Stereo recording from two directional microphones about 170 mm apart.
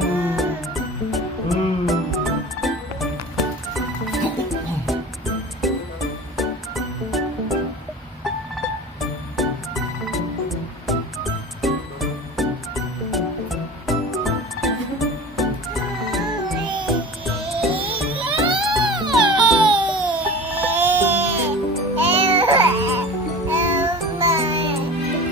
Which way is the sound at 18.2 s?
5° right (ahead or behind).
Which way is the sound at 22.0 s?
35° right (ahead or behind).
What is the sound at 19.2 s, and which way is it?
Music, 25° right (ahead or behind).